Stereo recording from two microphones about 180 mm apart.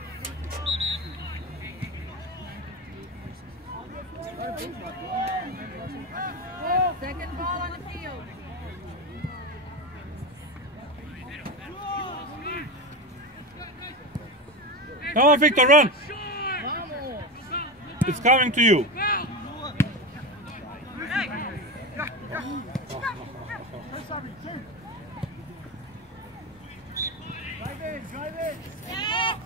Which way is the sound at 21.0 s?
5° right (ahead or behind).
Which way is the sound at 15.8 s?
60° left (ahead or behind).